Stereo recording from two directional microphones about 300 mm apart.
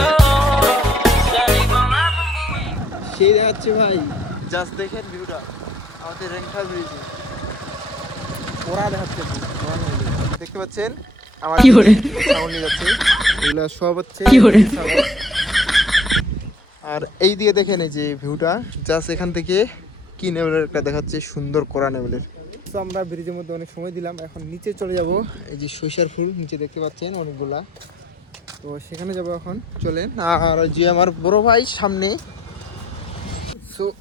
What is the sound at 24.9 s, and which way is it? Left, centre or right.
Speech, right.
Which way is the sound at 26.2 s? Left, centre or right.
Left.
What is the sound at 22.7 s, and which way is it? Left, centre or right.
Speech, right.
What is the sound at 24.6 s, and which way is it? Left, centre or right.
Speech, centre.